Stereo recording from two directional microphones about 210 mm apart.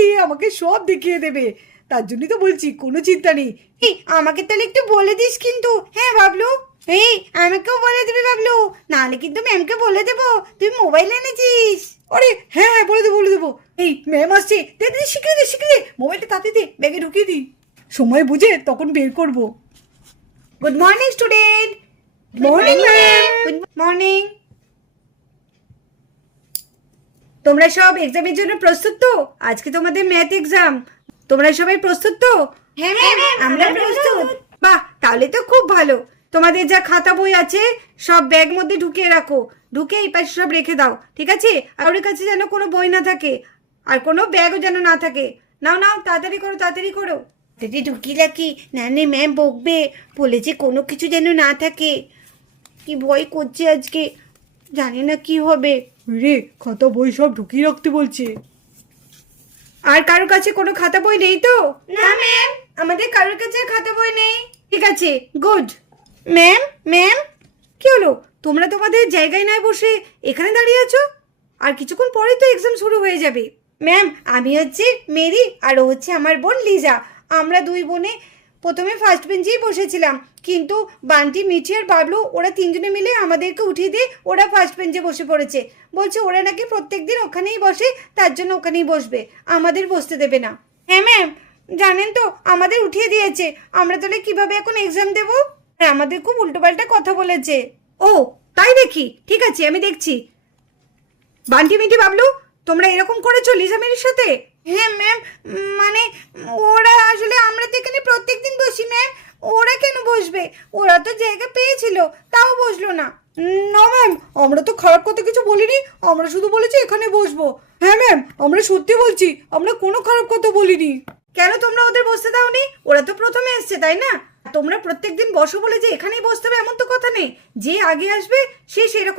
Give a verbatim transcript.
আমাকে সব দেখিয়ে দেবে, তার জন্যই তো বলছি কোনো চিন্তা নেই। এই আমাকে তাহলে একটু বলে দিস কিন্তু। হ্যাঁ বাবলু, এই আমাকেও বলে দিবি বাবলু, নাহলে কিন্তু ম্যামকে বলে দেবো তুই মোবাইল এনেছিস। আরে হ্যাঁ হ্যাঁ বলে দেবো বলে দেবো। এই ম্যাম আসছে, দে দিদি শিখিয়ে দে শিখিয়ে দে, মোবাইলটা তাড়াতাড়ি দে, ব্যাগে ঢুকিয়ে দিই, সময় বুঝে তখন বের করবো। Good morning student. Morning ma'am. Good morning. তোমরা সব এক্সামের জন্য প্রস্তুত তো? আজকে তোমাদের ম্যাথ এক্সাম, তোমরা সবাই প্রস্তুত তো? হ্যাঁ ম্যাম আমরা প্রস্তুত। বাহ, তাহলে তো খুব ভালো। তোমাদের যা খাতা বই আছে সব ব্যাগ মধ্যে ঢুকিয়ে রাখো, ঢুকে এই পাশে সব রেখে দাও, ঠিক আছে? আর ওর কাছে যেন কোনো বই না থাকে, আর কোনো ব্যাগও যেন না থাকে। নাও নাও তাড়াতাড়ি করো তাড়াতাড়ি করো। তাড়াতাড়ি ঢুকিয়ে রাখি, না নে ম্যাম বকবে, বলেছে কোনো কিছু যেন না থাকে। কি ভয় করছে আজকে, জানি না কি হবে। রে খাতা বই সব ঢুকিয়ে রাখতে বলছে। আর কারোর কাছে কোনো খাতা বই নেই তো? না ম্যাম, আমাদের কারোর কাছে খাতা বই নেই। ঠিক আছে, গুড। ম্যাম ম্যাম কি হলো, তোমরা তোমাদের জায়গায় না বসে এখানে দাঁড়িয়ে আছো? আর কিছুক্ষণ পরে তো এক্সাম শুরু হয়ে যাবে। ম্যাম আমি হচ্ছে মেরি, আর ও হচ্ছে আমার বোন লিজা। আমরা দুই বোনে প্রথমে ফার্স্ট বেঞ্চেই বসেছিলাম, কিন্তু বান্টি, মিঠি আর বাবলু ওরা তিনজনে মিলে আমাদেরকে উঠিয়ে দিয়ে ওরা ফার্স্ট বেঞ্চে বসে পড়েছে। বলছে ওরা নাকি প্রত্যেক দিন ওখানেই বসে, তার জন্য ওখানেই বসবে, আমাদের বসতে দেবে না। হ্যাঁ ম্যাম জানেন তো, আমাদের উঠিয়ে দিয়েছে, আমরা তাহলে কিভাবে এখন এক্সাম দেবো? আর আমাদের খুব উল্টোপাল্টা কথা বলেছে। ও তাই দেখি, ঠিক আছে আমি দেখছি। বান্টি, মিঠি, বাবলু তোমরা এরকম করেছো লিজা মেরির সাথে? হ্যাঁ ম্যাম, মানে ওরা আসলে, আমরা তো এখানে প্রত্যেক দিন বসি ম্যাম, ওরা কেন বসবে? ওরা তো জায়গা পেয়েছিল, তাও বসলো না। না ম্যাম, আমরা তো খারাপ কথা কিছু বলিনি, আমরা শুধু বলেছি এখানে বসবো। হ্যাঁ ম্যাম আমরা সত্যি বলছি, আমরা কোনো খারাপ কথা বলিনি। কেন তোমরা ওদের বসতে দাওনি? ওরা তো প্রথমে এসছে তাই না? তোমরা প্রত্যেক দিন বসো বলে যে এখানেই বসতে হবে এমন তো কথা নেই, যে আগে আসবে সে সেরকম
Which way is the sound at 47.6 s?
45° right (ahead or behind).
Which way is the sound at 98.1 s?
55° right (ahead or behind).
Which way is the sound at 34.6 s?
60° right (ahead or behind).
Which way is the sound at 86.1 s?
45° right (ahead or behind).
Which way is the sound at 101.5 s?
55° right (ahead or behind).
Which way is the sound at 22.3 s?
45° right (ahead or behind).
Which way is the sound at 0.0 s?
45° right (ahead or behind).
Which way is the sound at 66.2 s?
35° right (ahead or behind).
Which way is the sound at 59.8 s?
50° right (ahead or behind).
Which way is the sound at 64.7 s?
60° right (ahead or behind).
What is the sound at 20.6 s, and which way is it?
Speech, 50° right (ahead or behind).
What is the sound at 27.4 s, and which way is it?
Speech, 50° right (ahead or behind).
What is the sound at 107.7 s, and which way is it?
A child's voice, 45° right (ahead or behind).